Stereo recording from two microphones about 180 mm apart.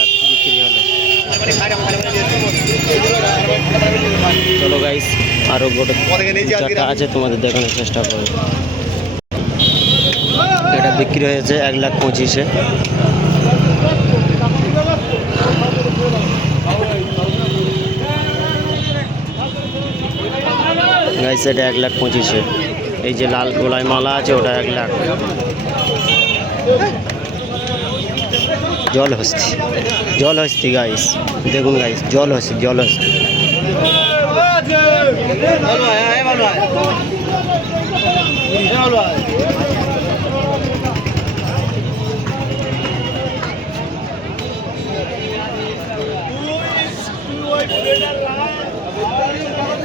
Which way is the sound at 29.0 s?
5° left (ahead or behind).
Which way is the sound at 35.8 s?
65° left (ahead or behind).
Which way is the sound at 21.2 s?
15° left (ahead or behind).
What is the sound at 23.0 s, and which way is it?
Speech, 5° left (ahead or behind).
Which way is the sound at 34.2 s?
30° left (ahead or behind).